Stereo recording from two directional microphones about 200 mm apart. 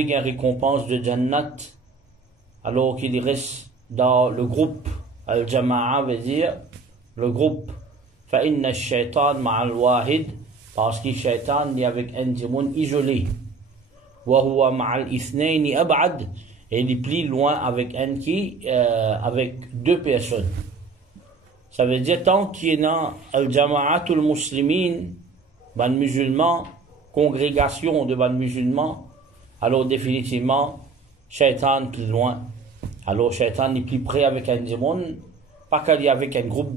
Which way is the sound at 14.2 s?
35° right (ahead or behind).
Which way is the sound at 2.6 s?
40° right (ahead or behind).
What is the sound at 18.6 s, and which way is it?
A man's voice, 35° right (ahead or behind).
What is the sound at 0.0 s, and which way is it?
A man's voice, 35° right (ahead or behind).